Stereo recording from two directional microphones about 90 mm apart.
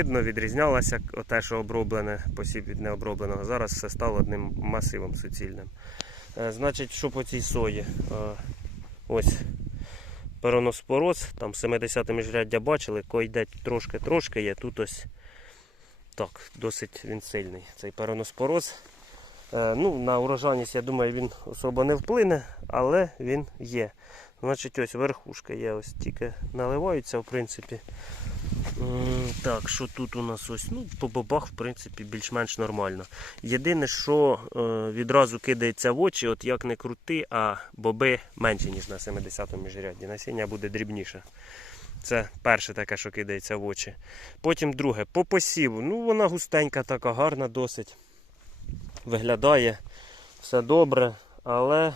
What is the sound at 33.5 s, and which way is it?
Speech, 30° right (ahead or behind).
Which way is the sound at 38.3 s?
15° right (ahead or behind).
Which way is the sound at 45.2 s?
35° right (ahead or behind).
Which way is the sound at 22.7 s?
5° right (ahead or behind).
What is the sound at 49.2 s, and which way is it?
Speech, 50° right (ahead or behind).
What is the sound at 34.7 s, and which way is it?
Speech, 25° right (ahead or behind).